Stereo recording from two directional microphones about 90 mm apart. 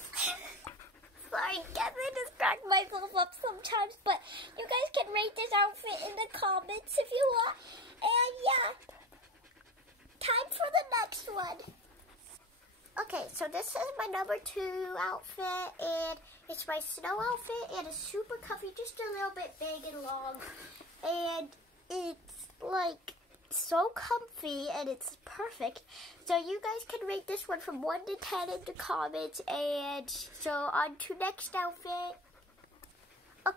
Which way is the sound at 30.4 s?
15° left (ahead or behind).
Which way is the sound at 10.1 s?
90° right.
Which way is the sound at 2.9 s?
70° right (ahead or behind).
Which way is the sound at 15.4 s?
20° left (ahead or behind).